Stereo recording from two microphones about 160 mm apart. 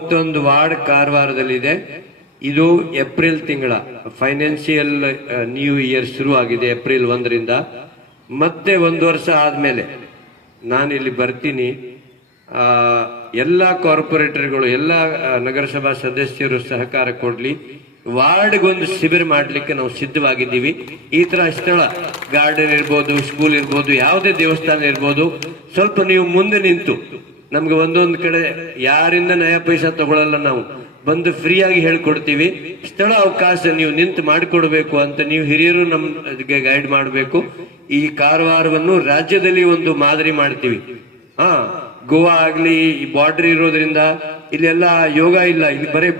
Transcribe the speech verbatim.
ಮತ್ತೊಂದು ವಾರ್ಡ್ ಕಾರವಾರದಲ್ಲಿದೆ. ಇದು ಏಪ್ರಿಲ್ ತಿಂಗಳ ಫೈನಾನ್ಸಿಯಲ್ ನ್ಯೂ ಇಯರ್ ಶುರು ಆಗಿದೆ ಏಪ್ರಿಲ್ ಒಂದರಿಂದ. ಮತ್ತೆ ಒಂದು ವರ್ಷ ಆದ್ಮೇಲೆ ನಾನು ಇಲ್ಲಿ ಬರ್ತೀನಿ. ಎಲ್ಲ ಕಾರ್ಪೊರೇಟರ್ಗಳು ಎಲ್ಲ ನಗರಸಭಾ ಸದಸ್ಯರು ಸಹಕಾರ ಕೊಡ್ಲಿ. ವಾರ್ಡ್ಗೊಂದು ಶಿಬಿರ ಮಾಡ್ಲಿಕ್ಕೆ ನಾವು ಸಿದ್ಧವಾಗಿದ್ದೀವಿ. ಈ ತರ ಸ್ಥಳ ಗಾರ್ಡನ್ ಇರ್ಬೋದು, ಸ್ಕೂಲ್ ಇರ್ಬೋದು, ಯಾವುದೇ ದೇವಸ್ಥಾನ ಇರ್ಬೋದು, ಸ್ವಲ್ಪ ನೀವು ಮುಂದೆ ನಿಂತು ನಮ್ಗೆ ಒಂದೊಂದು ಕಡೆ ಯಾರಿಂದ ನಯ ಪೈಸಾ ತಗೊಳ್ಳಲ್ಲ, ನಾವು ಬಂದು ಫ್ರೀ ಆಗಿ ಹೇಳ್ಕೊಡ್ತೀವಿ. ಸ್ಥಳ ಅವಕಾಶ ನೀವು ನಿಂತು ಮಾಡಿಕೊಡ್ಬೇಕು ಅಂತ ನೀವು ಹಿರಿಯರು ನಮ್ಗೆ ಗೈಡ್ ಮಾಡಬೇಕು. ಈ ಕಾರವಾರವನ್ನು ರಾಜ್ಯದಲ್ಲಿ ಒಂದು ಮಾದರಿ ಮಾಡ್ತೀವಿ. ಹಾ, ಗೋವಾ ಆಗ್ಲಿ ಬಾರ್ಡರ್ ಇರೋದ್ರಿಂದ ಇಲ್ಲೆಲ್ಲ ಯೋಗ ಇಲ್ಲ, ಇಲ್ಲಿ ಬರೀ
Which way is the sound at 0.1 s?
65° right (ahead or behind).